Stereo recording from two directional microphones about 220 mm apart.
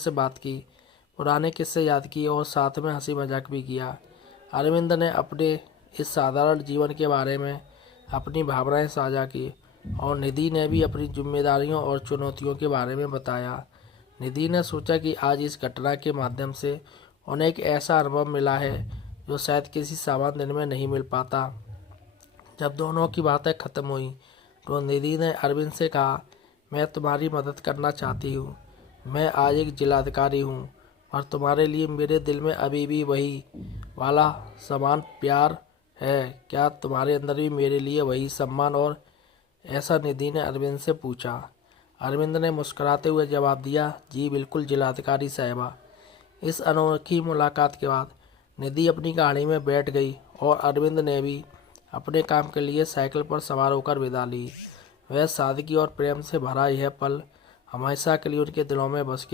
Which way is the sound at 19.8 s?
20° left (ahead or behind).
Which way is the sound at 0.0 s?
20° left (ahead or behind).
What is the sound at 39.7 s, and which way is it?
Speech, 20° left (ahead or behind).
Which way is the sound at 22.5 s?
20° left (ahead or behind).